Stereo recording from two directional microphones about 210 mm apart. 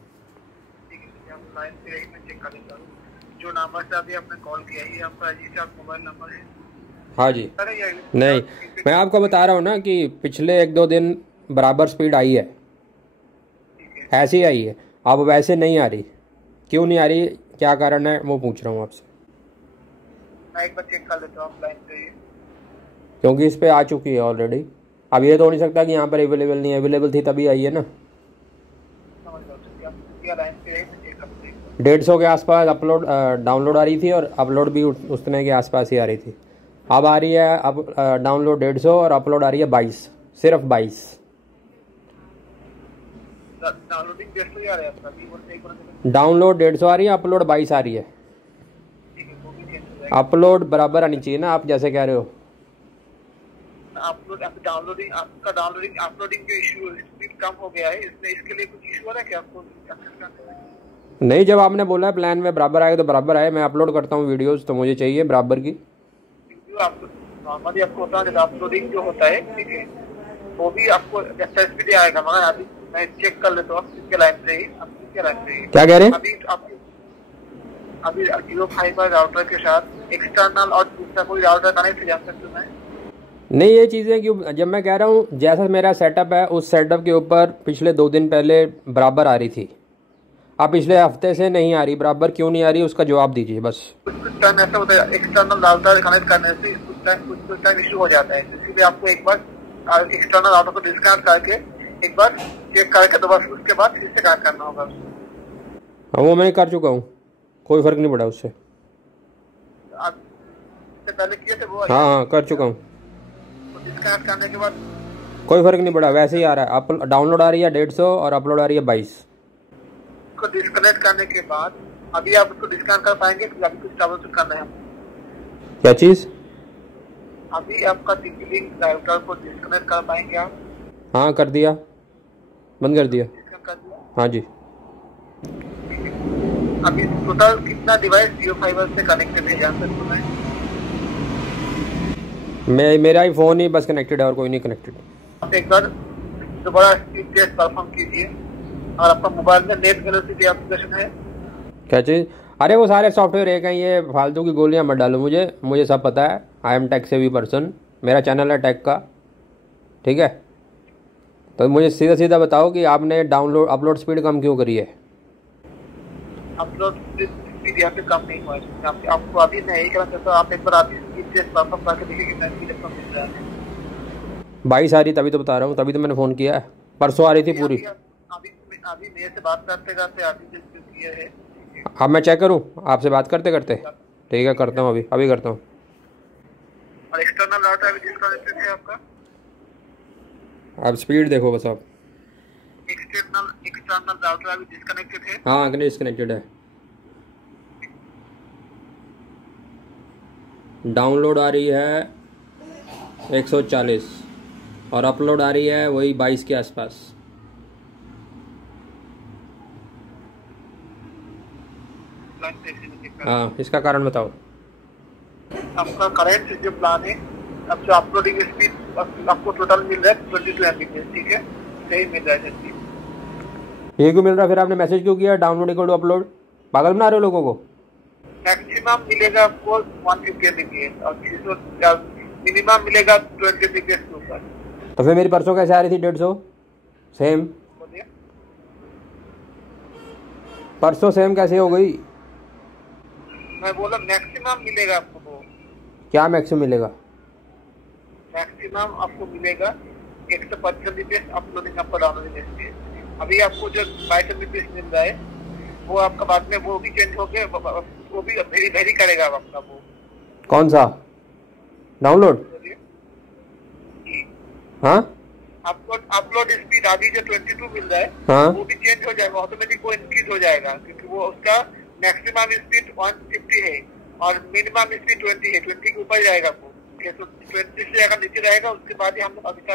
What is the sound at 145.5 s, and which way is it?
A man's voice, 25° left (ahead or behind).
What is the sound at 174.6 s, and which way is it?
Speech, 15° right (ahead or behind).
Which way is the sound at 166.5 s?
30° left (ahead or behind).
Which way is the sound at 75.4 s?
15° right (ahead or behind).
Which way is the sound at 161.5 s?
Centre (ahead or behind).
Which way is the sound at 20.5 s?
15° left (ahead or behind).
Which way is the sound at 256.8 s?
40° left (ahead or behind).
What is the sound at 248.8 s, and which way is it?
Speech, 25° left (ahead or behind).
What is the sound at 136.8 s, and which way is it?
A man's voice, 20° left (ahead or behind).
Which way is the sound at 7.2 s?
15° right (ahead or behind).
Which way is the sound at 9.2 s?
45° right (ahead or behind).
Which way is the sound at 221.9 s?
40° left (ahead or behind).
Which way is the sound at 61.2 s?
10° right (ahead or behind).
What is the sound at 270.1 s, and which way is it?
A man's voice, 40° left (ahead or behind).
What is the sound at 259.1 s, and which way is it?
Speech, 25° left (ahead or behind).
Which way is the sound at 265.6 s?
25° left (ahead or behind).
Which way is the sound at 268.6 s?
45° left (ahead or behind).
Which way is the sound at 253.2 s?
35° left (ahead or behind).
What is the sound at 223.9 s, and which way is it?
A man's voice, 10° right (ahead or behind).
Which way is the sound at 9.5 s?
30° right (ahead or behind).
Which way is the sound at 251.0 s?
40° left (ahead or behind).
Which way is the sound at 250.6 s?
25° left (ahead or behind).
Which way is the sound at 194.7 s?
5° left (ahead or behind).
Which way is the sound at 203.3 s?
25° right (ahead or behind).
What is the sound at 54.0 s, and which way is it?
A man's voice, 30° left (ahead or behind).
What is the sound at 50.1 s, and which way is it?
A man's voice, 10° right (ahead or behind).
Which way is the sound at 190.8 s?
40° right (ahead or behind).